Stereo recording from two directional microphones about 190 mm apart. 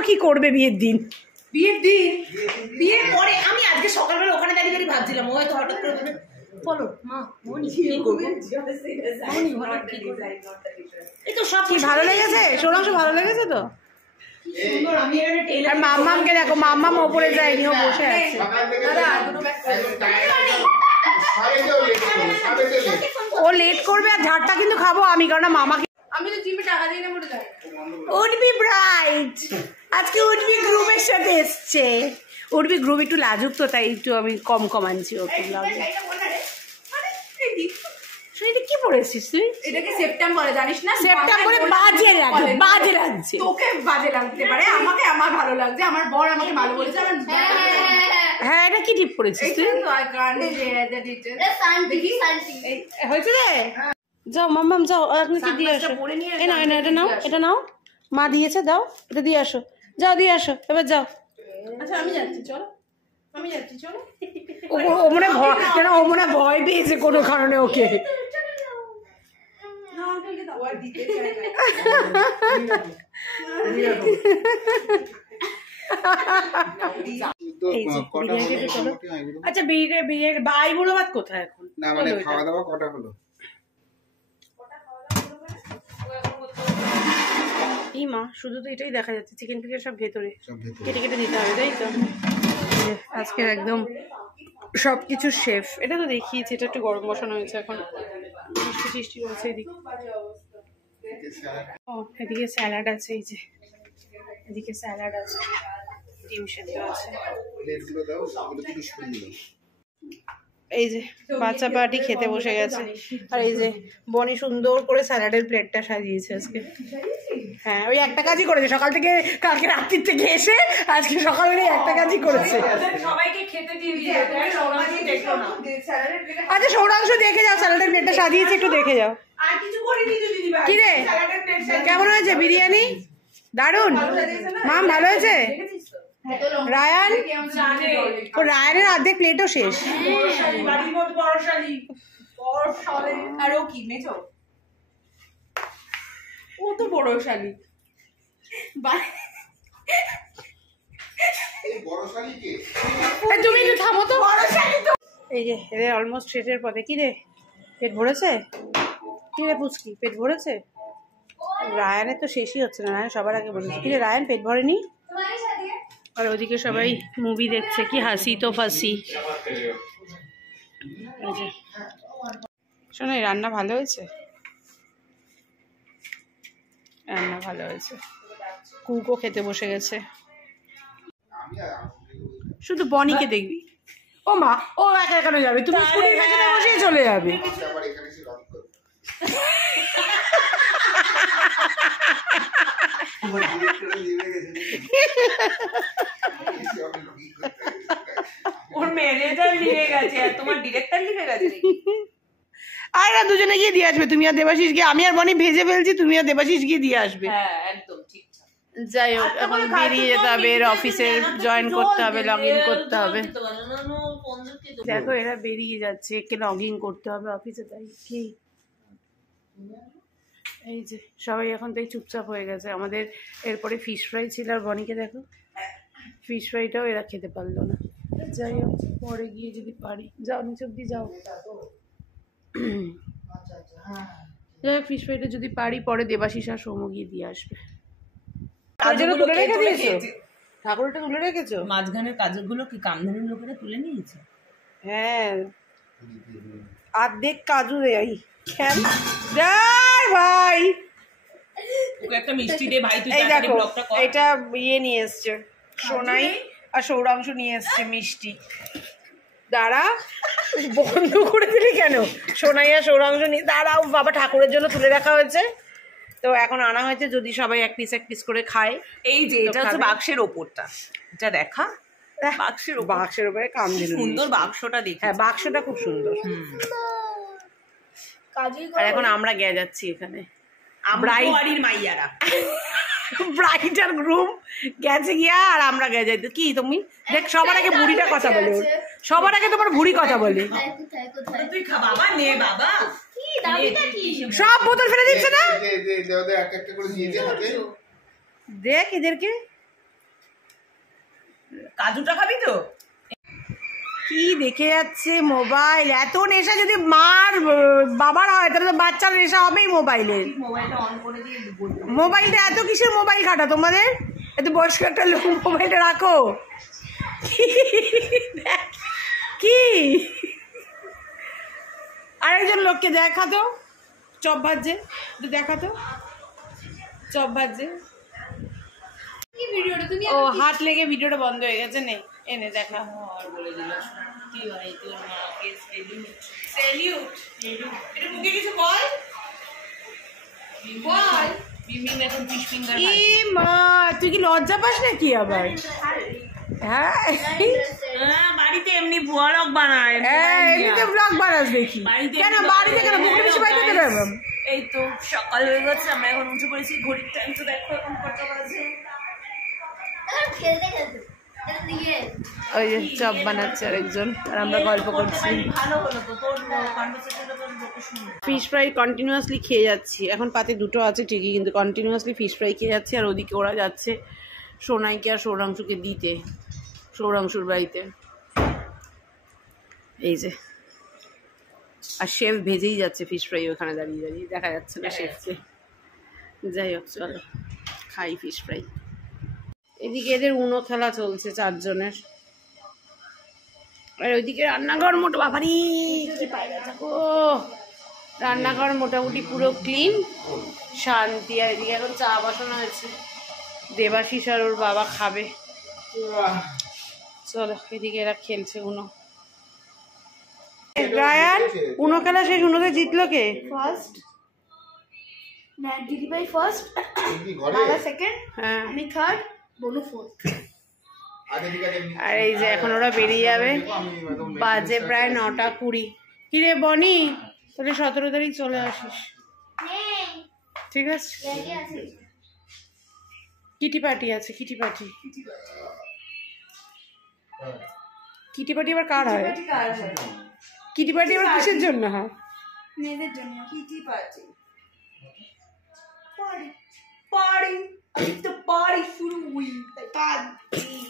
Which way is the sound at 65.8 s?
20° left (ahead or behind).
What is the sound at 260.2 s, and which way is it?
Speech, 30° right (ahead or behind).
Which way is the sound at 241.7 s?
25° right (ahead or behind).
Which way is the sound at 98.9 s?
10° left (ahead or behind).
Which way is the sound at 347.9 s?
35° right (ahead or behind).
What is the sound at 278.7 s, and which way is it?
A man's voice, 5° left (ahead or behind).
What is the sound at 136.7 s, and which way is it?
A woman's voice, 15° left (ahead or behind).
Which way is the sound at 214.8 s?
15° left (ahead or behind).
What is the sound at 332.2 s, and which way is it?
Speech, 40° left (ahead or behind).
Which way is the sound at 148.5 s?
35° left (ahead or behind).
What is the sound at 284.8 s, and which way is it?
A woman's voice, 5° left (ahead or behind).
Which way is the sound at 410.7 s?
5° left (ahead or behind).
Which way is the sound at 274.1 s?
20° right (ahead or behind).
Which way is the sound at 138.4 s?
65° left (ahead or behind).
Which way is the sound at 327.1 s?
40° left (ahead or behind).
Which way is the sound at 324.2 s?
40° left (ahead or behind).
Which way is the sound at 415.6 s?
15° left (ahead or behind).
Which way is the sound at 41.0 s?
15° left (ahead or behind).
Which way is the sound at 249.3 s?
15° left (ahead or behind).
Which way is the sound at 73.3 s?
20° left (ahead or behind).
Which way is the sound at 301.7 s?
Centre (ahead or behind).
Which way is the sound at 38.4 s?
20° left (ahead or behind).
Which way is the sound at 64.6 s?
25° left (ahead or behind).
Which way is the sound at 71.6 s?
20° left (ahead or behind).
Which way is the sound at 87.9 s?
25° left (ahead or behind).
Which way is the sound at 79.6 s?
25° left (ahead or behind).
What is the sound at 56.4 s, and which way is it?
A woman's voice, 40° left (ahead or behind).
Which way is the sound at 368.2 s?
5° right (ahead or behind).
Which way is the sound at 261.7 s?
10° left (ahead or behind).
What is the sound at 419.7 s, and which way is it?
Speech, 15° left (ahead or behind).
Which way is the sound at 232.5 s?
10° left (ahead or behind).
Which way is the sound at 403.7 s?
10° right (ahead or behind).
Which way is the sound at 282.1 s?
Centre (ahead or behind).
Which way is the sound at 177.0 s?
5° left (ahead or behind).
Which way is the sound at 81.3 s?
65° left (ahead or behind).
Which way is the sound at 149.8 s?
30° left (ahead or behind).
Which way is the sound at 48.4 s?
15° left (ahead or behind).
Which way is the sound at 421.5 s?
10° left (ahead or behind).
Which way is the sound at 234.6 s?
30° left (ahead or behind).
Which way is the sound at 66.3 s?
35° left (ahead or behind).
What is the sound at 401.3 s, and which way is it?
Speech, 10° left (ahead or behind).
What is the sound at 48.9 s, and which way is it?
Speech, 25° left (ahead or behind).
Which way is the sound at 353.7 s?
10° left (ahead or behind).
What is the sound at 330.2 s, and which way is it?
A woman's voice, 30° left (ahead or behind).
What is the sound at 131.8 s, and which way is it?
A woman's voice, 10° left (ahead or behind).